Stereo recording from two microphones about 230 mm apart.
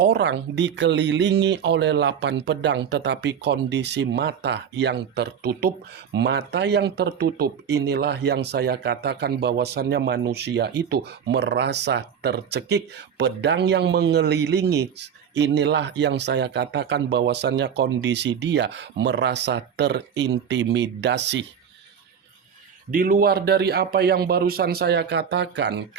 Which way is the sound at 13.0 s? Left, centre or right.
Right.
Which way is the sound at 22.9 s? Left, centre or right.
Right.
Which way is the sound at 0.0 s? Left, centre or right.
Right.